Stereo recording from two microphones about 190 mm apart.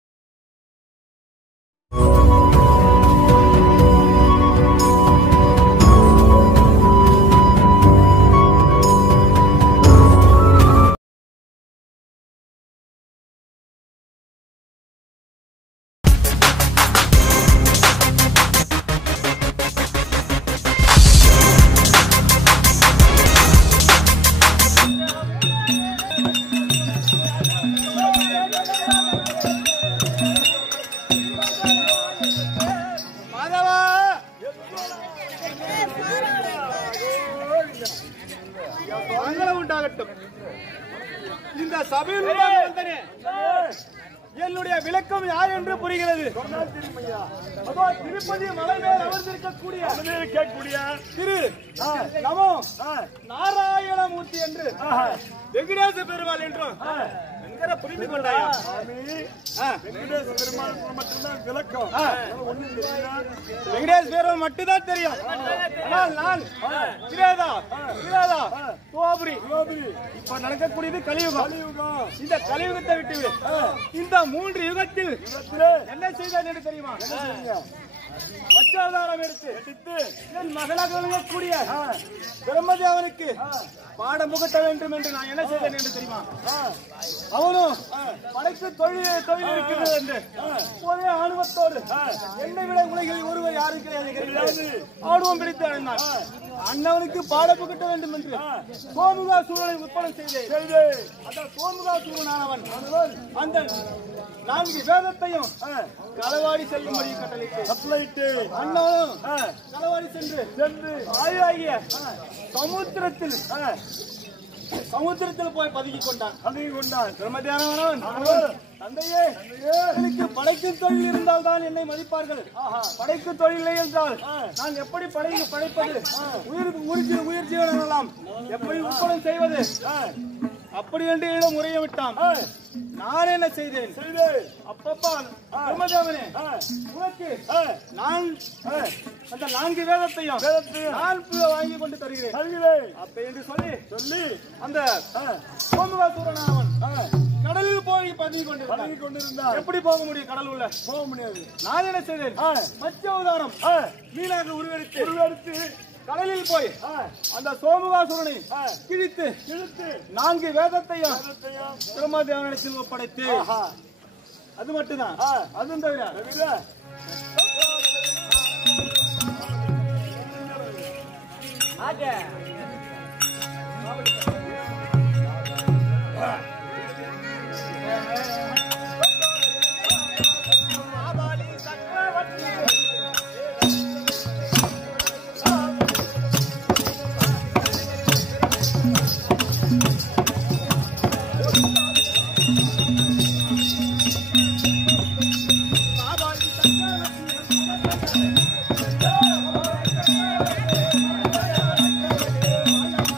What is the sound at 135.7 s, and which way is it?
A man's voice, 5° right (ahead or behind).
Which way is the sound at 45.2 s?
Centre (ahead or behind).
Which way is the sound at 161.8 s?
5° left (ahead or behind).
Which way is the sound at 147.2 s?
25° right (ahead or behind).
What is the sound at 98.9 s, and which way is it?
A man's voice, 15° left (ahead or behind).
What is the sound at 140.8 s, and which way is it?
Speech, 10° left (ahead or behind).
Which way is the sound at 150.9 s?
20° left (ahead or behind).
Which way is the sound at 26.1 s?
5° left (ahead or behind).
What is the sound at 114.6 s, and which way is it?
Speech, 25° right (ahead or behind).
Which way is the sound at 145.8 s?
15° right (ahead or behind).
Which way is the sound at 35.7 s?
45° left (ahead or behind).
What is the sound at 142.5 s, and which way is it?
Speech, 25° left (ahead or behind).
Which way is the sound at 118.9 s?
15° left (ahead or behind).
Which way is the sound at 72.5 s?
5° left (ahead or behind).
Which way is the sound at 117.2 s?
10° right (ahead or behind).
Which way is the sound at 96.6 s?
10° left (ahead or behind).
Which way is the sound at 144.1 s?
25° left (ahead or behind).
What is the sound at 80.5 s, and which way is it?
A man's voice, centre (ahead or behind).